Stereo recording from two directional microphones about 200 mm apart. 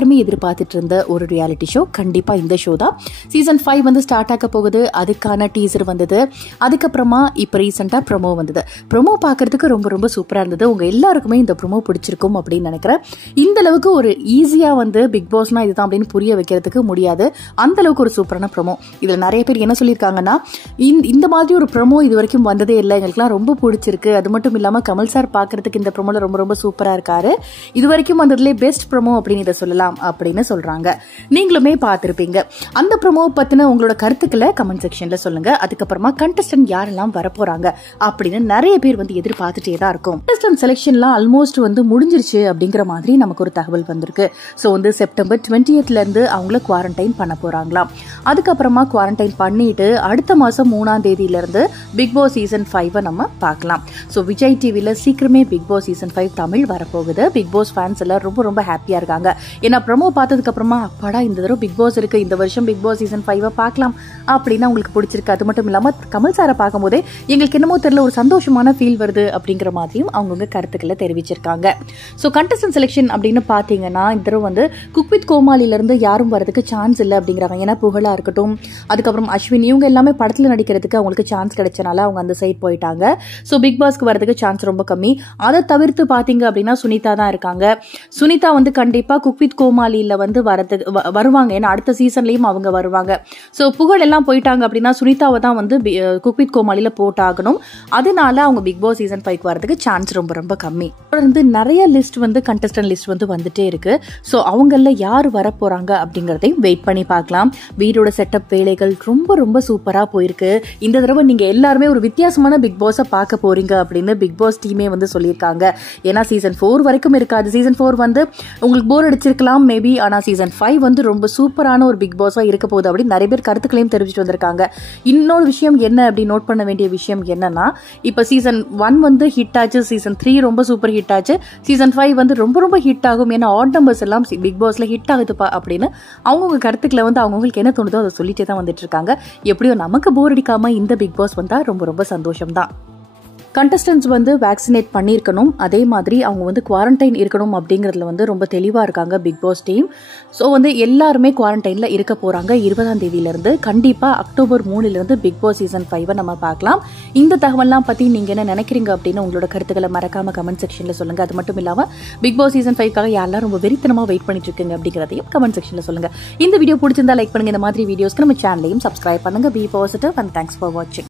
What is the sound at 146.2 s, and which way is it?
A woman's voice, centre (ahead or behind).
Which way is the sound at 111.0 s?
30° left (ahead or behind).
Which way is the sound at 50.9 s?
15° left (ahead or behind).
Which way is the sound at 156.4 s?
5° right (ahead or behind).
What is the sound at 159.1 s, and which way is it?
Speech, 15° right (ahead or behind).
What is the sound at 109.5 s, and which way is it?
Speech, 5° left (ahead or behind).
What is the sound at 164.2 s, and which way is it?
Speech, 15° right (ahead or behind).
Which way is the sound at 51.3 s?
Centre (ahead or behind).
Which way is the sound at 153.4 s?
15° right (ahead or behind).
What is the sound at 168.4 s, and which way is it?
A woman's voice, 15° left (ahead or behind).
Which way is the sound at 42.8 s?
15° left (ahead or behind).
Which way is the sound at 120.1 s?
25° left (ahead or behind).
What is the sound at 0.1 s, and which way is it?
A woman's voice, 25° left (ahead or behind).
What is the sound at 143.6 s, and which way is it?
A woman's voice, 25° left (ahead or behind).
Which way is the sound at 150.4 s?
5° right (ahead or behind).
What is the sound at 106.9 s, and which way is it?
Speech, 5° left (ahead or behind).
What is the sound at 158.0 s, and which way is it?
Speech, centre (ahead or behind).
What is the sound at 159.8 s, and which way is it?
Speech, 5° right (ahead or behind).